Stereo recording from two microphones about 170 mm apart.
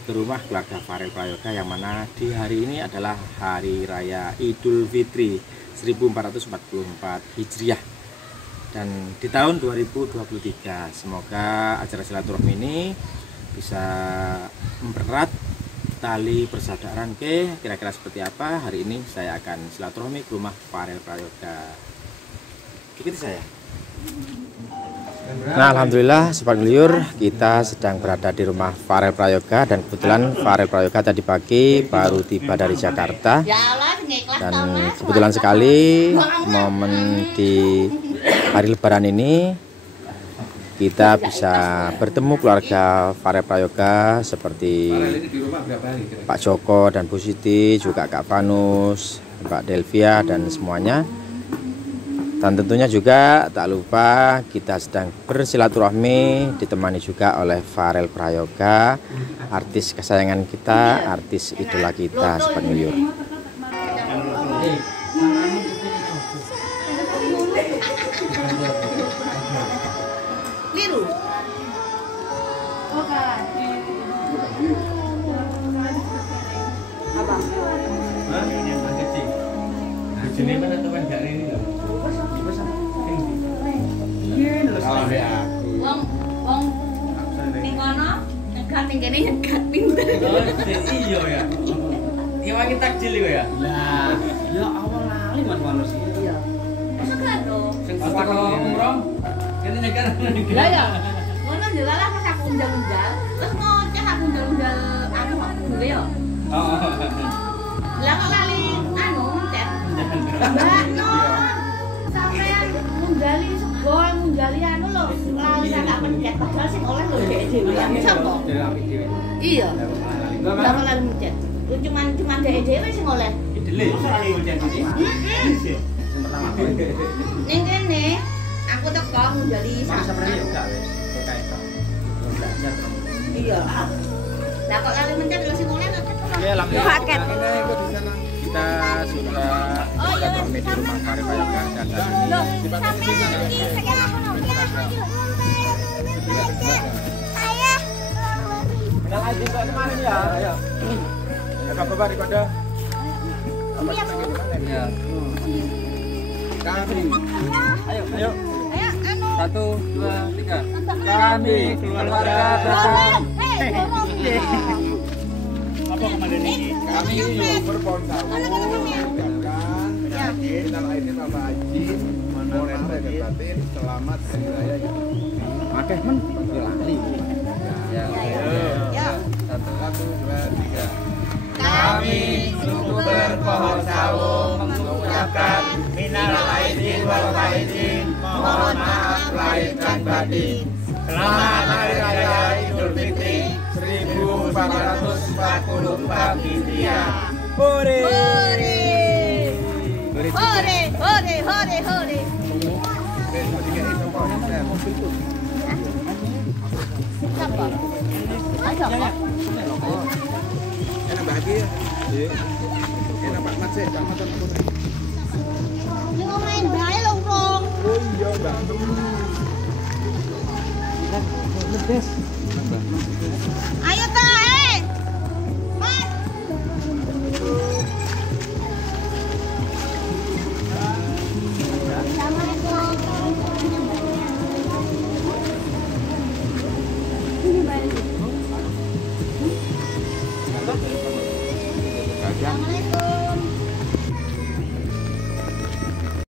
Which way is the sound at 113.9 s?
50° right (ahead or behind).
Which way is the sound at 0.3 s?
5° right (ahead or behind).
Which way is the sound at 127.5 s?
55° right (ahead or behind).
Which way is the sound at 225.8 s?
30° left (ahead or behind).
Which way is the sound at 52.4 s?
5° left (ahead or behind).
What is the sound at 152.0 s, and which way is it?
Speech, 20° right (ahead or behind).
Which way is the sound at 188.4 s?
20° right (ahead or behind).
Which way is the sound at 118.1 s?
50° right (ahead or behind).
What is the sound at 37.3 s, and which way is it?
Speech, centre (ahead or behind).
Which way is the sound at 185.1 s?
20° right (ahead or behind).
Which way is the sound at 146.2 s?
35° left (ahead or behind).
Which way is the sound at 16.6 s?
5° right (ahead or behind).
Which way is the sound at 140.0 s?
25° left (ahead or behind).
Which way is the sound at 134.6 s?
65° right (ahead or behind).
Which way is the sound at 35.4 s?
Centre (ahead or behind).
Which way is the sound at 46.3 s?
5° right (ahead or behind).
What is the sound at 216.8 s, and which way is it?
Children playing, 10° left (ahead or behind).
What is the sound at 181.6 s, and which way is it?
Music, 20° right (ahead or behind).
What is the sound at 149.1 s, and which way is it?
Speech, 5° right (ahead or behind).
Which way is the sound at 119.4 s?
55° right (ahead or behind).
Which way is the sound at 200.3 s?
5° right (ahead or behind).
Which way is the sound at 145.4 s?
50° left (ahead or behind).